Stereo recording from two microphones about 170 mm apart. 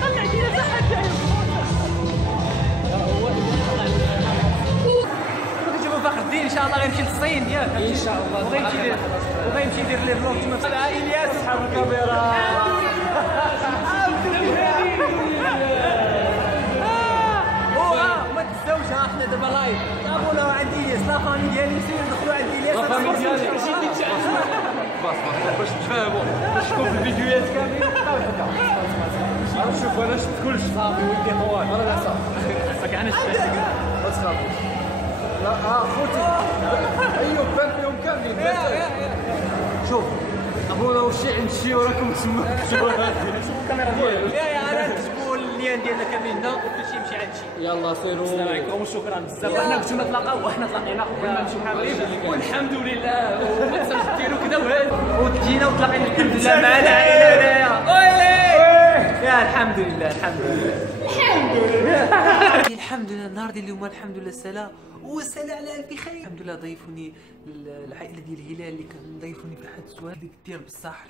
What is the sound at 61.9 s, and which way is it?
Speech, 5° right (ahead or behind).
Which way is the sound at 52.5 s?
5° left (ahead or behind).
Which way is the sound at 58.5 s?
20° right (ahead or behind).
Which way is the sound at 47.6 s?
25° left (ahead or behind).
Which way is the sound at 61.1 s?
40° right (ahead or behind).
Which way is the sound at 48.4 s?
10° left (ahead or behind).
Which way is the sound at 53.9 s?
5° right (ahead or behind).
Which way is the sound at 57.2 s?
5° right (ahead or behind).